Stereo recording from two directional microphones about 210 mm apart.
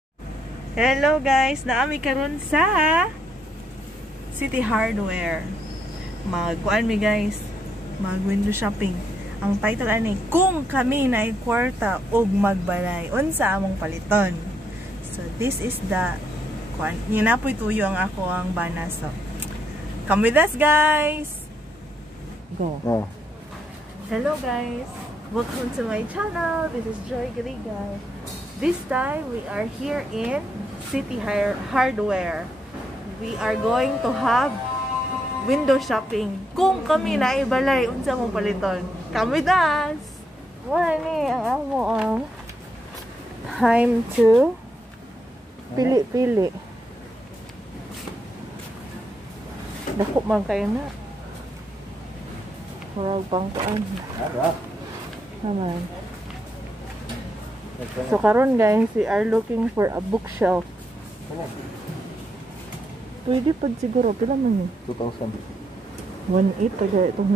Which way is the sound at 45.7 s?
15° right (ahead or behind).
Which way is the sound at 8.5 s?
10° right (ahead or behind).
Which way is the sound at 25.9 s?
5° right (ahead or behind).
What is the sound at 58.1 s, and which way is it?
Speech, 10° right (ahead or behind).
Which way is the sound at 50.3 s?
Centre (ahead or behind).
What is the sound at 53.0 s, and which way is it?
Speech, 25° right (ahead or behind).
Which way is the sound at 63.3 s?
30° right (ahead or behind).